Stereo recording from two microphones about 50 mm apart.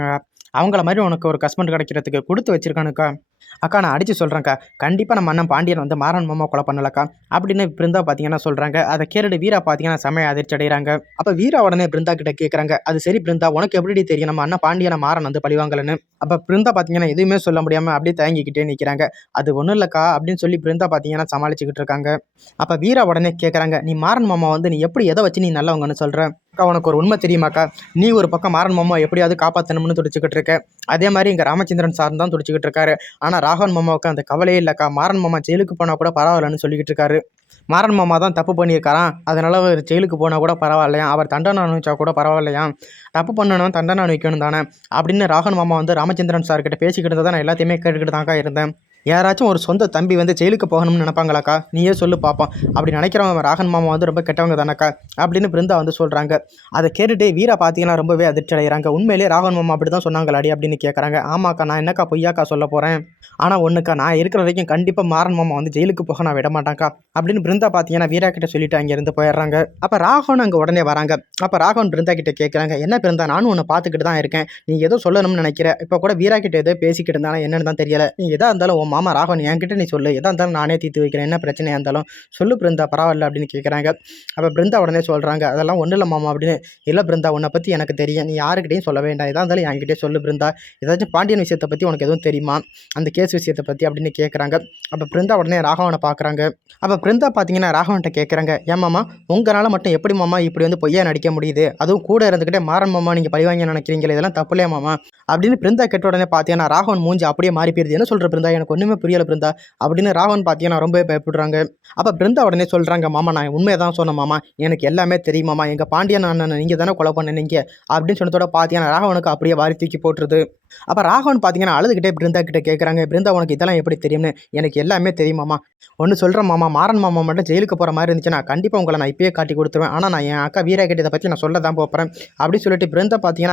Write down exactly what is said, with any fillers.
அவங்கள மாதிரி உனக்கு ஒரு ஹஸ்பண்ட் கிடைக்கிறதுக்கு கொடுத்து வச்சிருக்கானுக்கா. அக்கா நான் அடித்து சொல்கிறேன்க்கா, கண்டிப்பாக நம்ம அண்ணன் பாண்டியன் வந்து மாறன் மாமா கொலை பண்ணலக்கா அப்படின்னு பிருந்தா பார்த்தீங்கன்னா சொல்கிறாங்க. அதை கேட்டுட்டு வீரா பார்த்தீங்கன்னா செமையை அதிர்ச்சி அடைகிறாங்க. அப்போ வீரா உடனே பிருந்தா கிட்ட கேட்குறாங்க, அது சரி பிருந்தா உனக்கு எப்படி தெரியும் நம்ம அண்ணன் பாண்டியனை மாறன் வந்து பழிவாங்கலன்னு. அப்போ பிருந்தா பார்த்தீங்கன்னா எதுவுமே சொல்ல முடியாமல் அப்படியே தயங்கிக்கிட்டே நிற்கிறாங்க. அது ஒன்றும் இல்லைக்கா அப்படின்னு சொல்லி பிருந்தா பார்த்தீங்கன்னா சமாளிச்சுக்கிட்டு இருக்காங்க. அப்போ வீரா உடனே கேட்குறாங்க, நீ மாறன் மாமா வந்து நீ எப்படி எதை வச்சு நீ நல்லவங்கன்னு சொல்கிற? அக்கா உனக்கு ஒரு உண்மை தெரியுமாக்கா, நீ ஒரு பக்கம் மாறன் மாமா எப்படியாவது காப்பாற்றணும்னு துடிச்சிக்கிட்டு இருக்க, அதே மாதிரி இங்கே ராமச்சந்திரன் சார் தான் துடிச்சிக்கிட்டு இருக்காரு. ஆனால் ராகவன் மாமாவுக்கு அந்த கவலையே இல்லைக்கா, மாறன் மாமா ஜெயிலுக்கு போனால் கூட பரவாயில்லன்னு சொல்லிக்கிட்டு இருக்காரு. மாறன் மாமா தான் தப்பு பண்ணியிருக்காரான், அதனால் அவர் ஜெயிலுக்கு போனால் கூட பரவாயில்லையா, அவர் தண்டனை அனுபவிச்சா கூட பரவாயில்லையா, தப்பு பண்ணணும் தண்டனை அனுபவிக்கணும் தானே அப்படின்னு ராகவன் மாமா வந்து ராமச்சந்திரன் சார்கிட்ட பேசிக்கிட்டு தான் நான் எல்லாத்தையுமே கேட்டுக்கிட்டு தான்க்கா இருந்தேன். யாராச்சும் ஒரு சொந்த தம்பி வந்து ஜெயிலுக்கு போகணும்னு நினைப்பாங்களாக்கா, நீயே சொல்லு பார்ப்போம். அப்படி நினைக்கிறவங்க ராகன் மாமா வந்து ரொம்ப கெட்டவங்க தானக்கா அப்படின்னு பிருந்தா வந்து சொல்கிறாங்க. அதை கேட்டுட்டு வீரா பார்த்தீங்கன்னா ரொம்பவே அதிர்ச்சி அடைகிறாங்க. உண்மையிலே ராகன் மாமா அப்படி தான் சொன்னாங்களாடி அப்படின்னு கேட்குறாங்க. ஆமாக்கா நான் என்னக்கா பொய்யாக்கா சொல்ல போகிறேன், ஆனால் ஒன்றுக்கா நான் இருக்கிற வரைக்கும் கண்டிப்பாக மாறன் மாமா வந்து ஜெயிலுக்கு போக நான் விட மாட்டாங்க்கா அப்படின்னு பிருந்தா பார்த்தீங்கன்னா வீரா கிட்ட சொல்லிட்டு அங்கேருந்து போயிடுறாங்க. அப்போ ராகவன் அங்கே உடனே வராங்க. அப்போ ராகவன் பிருந்தா கிட்ட கேட்குறாங்க, என்ன பிருந்தா நானும் ஒன்று பார்த்துக்கிட்டு தான் இருக்கேன், நீ ஏதோ சொல்லணும்னு நினைக்கிறேன், இப்போ கூட வீரா கிட்ட ஏதோ பேசிக்கிட்டு இருந்தாலும் என்னன்னு தான் தெரியல, நீ எதாக இருந்தாலும் மாமா ராகவன் என்கிட்ட நீ சொல்லு, எதாக இருந்தாலும் நானே தீர்த்து வைக்கிறேன், என்ன பிரச்சனையாக இருந்தாலும் சொல்லு பிருந்தா பரவாயில்ல அப்படின்னு கேட்குறாங்க. அப்போ பிருந்தா உடனே சொல்கிறாங்க, அதெல்லாம் ஒன்றும் இல்லை மாமா அப்படின்னு. இல்லை பிருந்தா உன்னை பற்றி எனக்கு தெரியும், நீ யாருக்கிட்டையும் சொல்ல வேண்டாம், எதாக இருந்தாலும் என்கிட்டே சொல்லு பிருந்தா, ஏதாச்சும் பாண்டியன் விஷயத்தை பற்றி உனக்கு எதுவும் தெரியுமா, அந்த கேஸ் விஷயத்தை பற்றி அப்படின்னு கேட்குறாங்க. அப்போ பிருந்தா உடனே ராகவனை பார்க்குறாங்க. அப்போ பிருந்தா பார்த்தீங்கன்னா ராகவன்கிட்ட கேட்குறாங்க, ஏன் மாமா உங்களால் மட்டும் எப்படி மாமா இப்படி வந்து பொய்யா நடிக்க முடியுது, அதுவும் கூட இருந்துக்கிட்டே மாறன் மாமா நீங்கள் பழிவாங்க நினைக்கிறீங்களே, இதெல்லாம் தப்புலையா மாமா அப்படின்னு பிருந்தா கேட்ட உடனே பார்த்தீங்கன்னா ராகவன் மூஞ்சி அப்படியே மாறி போயிருது. என்ன சொல்கிற பிருந்தா, எனக்கு ஒன்றுமே புரியலை பிருந்தா அப்படின்னு ராகவன் பார்த்தீங்கன்னா ரொம்ப பயப்படுறாங்க. அப்போ பிருந்தா உடனே சொல்கிறாங்க, மாமா நான் உண்மையை தான் சொன்னேன் மாமா, எனக்கு எல்லாமே தெரியுமாமா, எங்கள் பாண்டியன் அண்ணன் நீங்கள் தானே கொலை பண்ணினீங்க அப்படின்னு சொன்னதோட பார்த்தீங்கன்னா ராகவனுக்கு அப்படியே வாரி தூக்கி போட்டுருது. அப்போ ராகவன் பார்த்தீங்கன்னா அழுதுகிட்டே பிருந்தா கிட்ட கேட்குறாங்க, பிருந்தா உனக்கு இதெல்லாம் எப்படி தெரியும்னு. எனக்கு எல்லாமே தெரியுமாமா, ஒன்று சொல்கிறேன் மாமா, மாறன் மாமா மட்டும் ஜெயிலுக்கு போகிற மாதிரி இருந்துச்சுன்னா கண்டிப்பாக உங்களை நான் இப்பயே காட்டி கொடுத்துருவேன், ஆனால் நான் என் அக்கா வீரா கிட்ட இதை பற்றி நான் சொல்ல தான் போகிறேன் அப்படின்னு சொல்லிட்டு பிருந்தா பார்த்தீங்கன்னா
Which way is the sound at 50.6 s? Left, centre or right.
Left.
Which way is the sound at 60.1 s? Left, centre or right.
Left.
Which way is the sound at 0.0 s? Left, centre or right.
Left.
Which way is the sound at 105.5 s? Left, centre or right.
Centre.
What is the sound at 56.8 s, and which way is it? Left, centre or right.
Speech, left.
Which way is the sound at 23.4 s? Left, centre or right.
Left.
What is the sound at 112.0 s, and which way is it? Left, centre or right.
Speech, left.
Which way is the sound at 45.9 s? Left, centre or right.
Left.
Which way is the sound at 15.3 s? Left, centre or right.
Left.